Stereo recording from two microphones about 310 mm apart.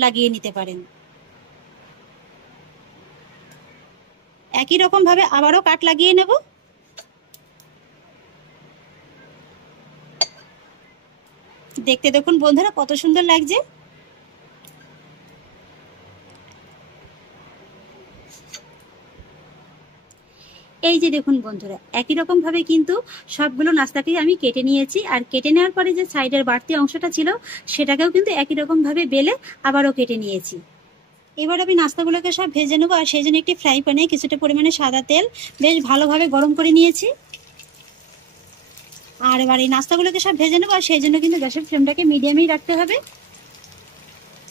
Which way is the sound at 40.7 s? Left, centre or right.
Centre.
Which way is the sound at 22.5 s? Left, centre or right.
Centre.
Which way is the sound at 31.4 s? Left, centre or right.
Centre.